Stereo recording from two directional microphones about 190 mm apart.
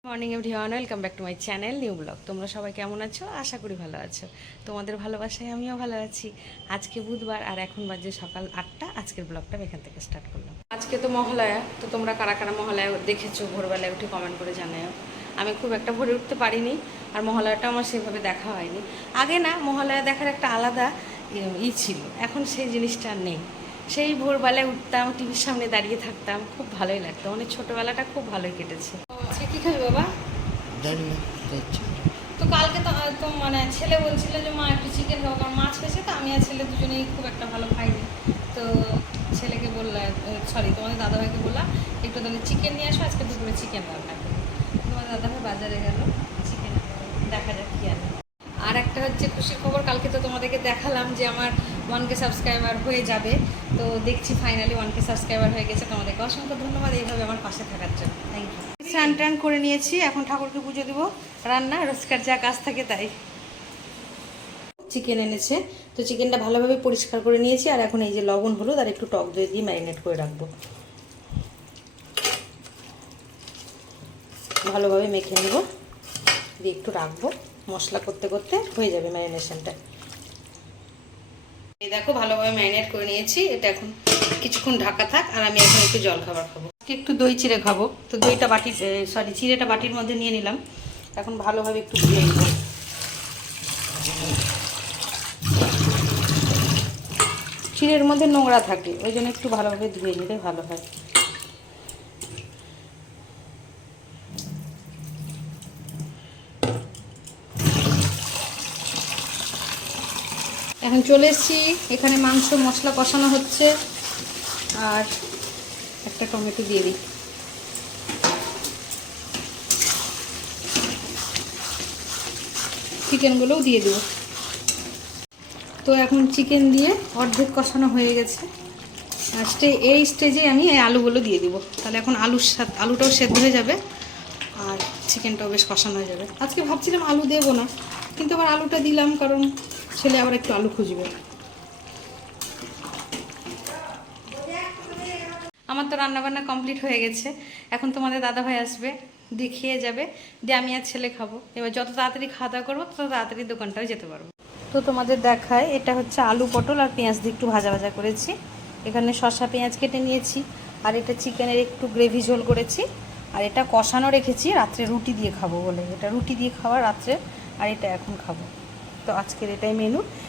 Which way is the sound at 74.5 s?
20° left (ahead or behind).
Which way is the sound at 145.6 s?
Centre (ahead or behind).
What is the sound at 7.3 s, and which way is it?
A woman's voice, 5° left (ahead or behind).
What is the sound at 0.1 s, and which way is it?
A woman's voice, 5° left (ahead or behind).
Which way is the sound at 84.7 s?
10° left (ahead or behind).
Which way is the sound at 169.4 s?
Centre (ahead or behind).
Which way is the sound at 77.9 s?
15° left (ahead or behind).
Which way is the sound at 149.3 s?
5° left (ahead or behind).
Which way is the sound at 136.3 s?
25° left (ahead or behind).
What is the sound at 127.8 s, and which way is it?
Speech, 15° left (ahead or behind).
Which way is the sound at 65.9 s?
25° left (ahead or behind).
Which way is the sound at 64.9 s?
15° left (ahead or behind).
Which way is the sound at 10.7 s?
5° left (ahead or behind).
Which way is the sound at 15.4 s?
5° left (ahead or behind).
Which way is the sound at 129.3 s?
20° left (ahead or behind).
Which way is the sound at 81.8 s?
15° left (ahead or behind).